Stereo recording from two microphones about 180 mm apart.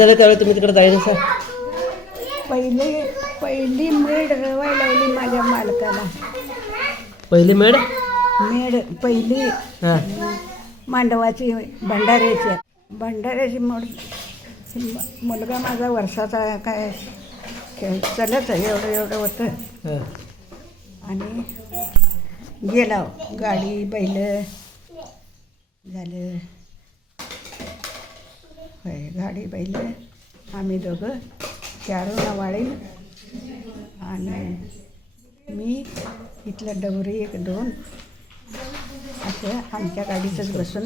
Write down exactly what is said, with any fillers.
झालं त्यावेळेला तुम्ही तिकडे जाईल सर पहिले पहिली मेड रवाय लावली माझ्या मालकाला. पहिली मेड मेड पहिली मांडवाची भंडाऱ्याची भंडाऱ्याची मोड मुलगा माझा वर्षाचा काय चलच एवढं एवढं होतं आणि गेला गाडी बैल झालं होय गाडी बैल आम्ही दोघं चारू वाळील आणि मी इथलं डवरी एक दोन असं आमच्या गाडीतच बसून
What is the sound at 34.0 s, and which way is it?
A woman's voice, 10° left (ahead or behind).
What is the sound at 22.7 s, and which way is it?
Speech, centre (ahead or behind).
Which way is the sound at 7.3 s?
25° left (ahead or behind).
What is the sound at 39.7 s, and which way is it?
Speech, 10° left (ahead or behind).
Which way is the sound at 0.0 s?
45° left (ahead or behind).